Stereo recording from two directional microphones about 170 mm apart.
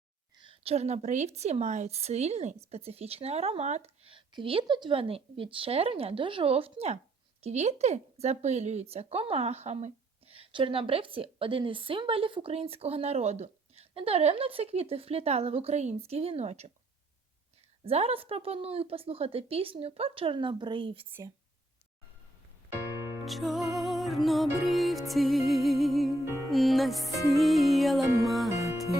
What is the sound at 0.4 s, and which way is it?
Speech, 35° right (ahead or behind).